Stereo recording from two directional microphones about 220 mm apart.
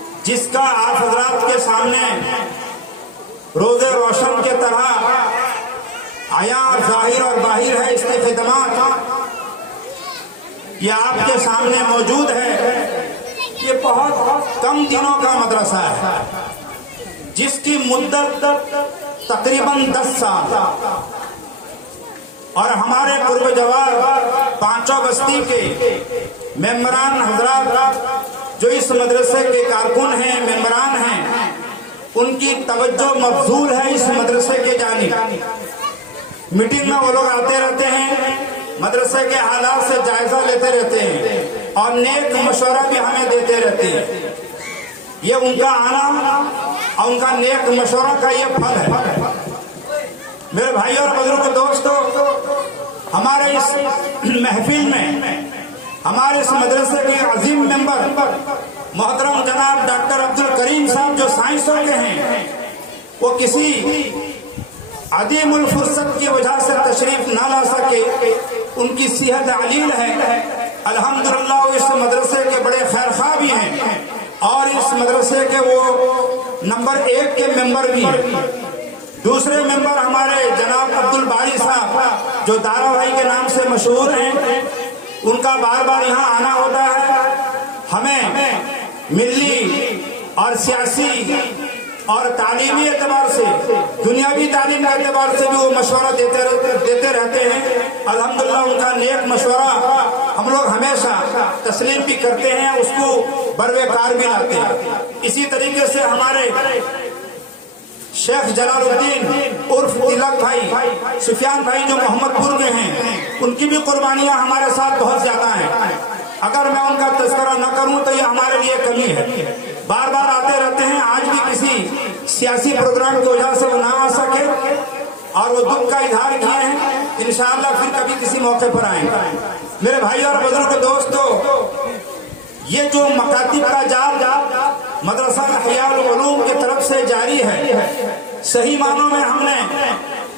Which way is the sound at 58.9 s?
20° left (ahead or behind).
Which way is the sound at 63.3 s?
20° left (ahead or behind).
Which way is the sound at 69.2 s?
20° left (ahead or behind).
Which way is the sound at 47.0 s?
20° left (ahead or behind).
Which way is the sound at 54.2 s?
20° left (ahead or behind).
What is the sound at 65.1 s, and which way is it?
A man's voice, 20° left (ahead or behind).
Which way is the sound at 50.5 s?
25° left (ahead or behind).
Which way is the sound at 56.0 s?
20° left (ahead or behind).